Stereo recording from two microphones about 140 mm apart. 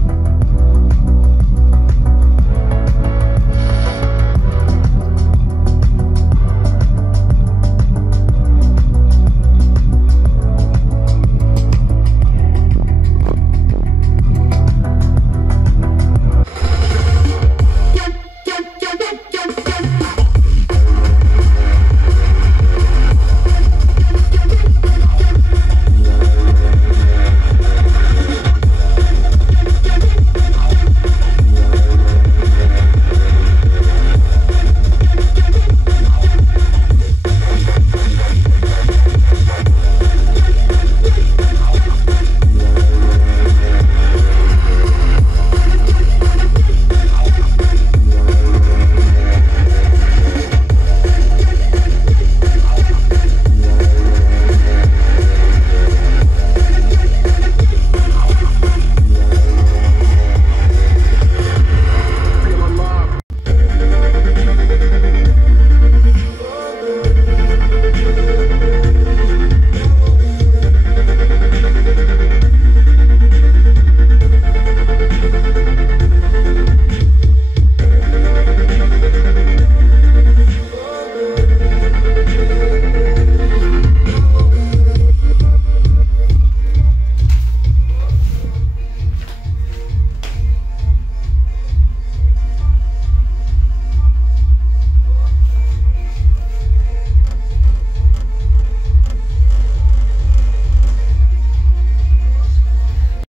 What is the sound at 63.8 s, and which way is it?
Music, 20° right (ahead or behind).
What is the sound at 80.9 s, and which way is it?
Music, 20° right (ahead or behind).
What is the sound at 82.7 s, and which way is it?
Music, 15° right (ahead or behind).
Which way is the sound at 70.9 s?
20° right (ahead or behind).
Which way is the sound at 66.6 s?
20° right (ahead or behind).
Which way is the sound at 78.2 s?
20° right (ahead or behind).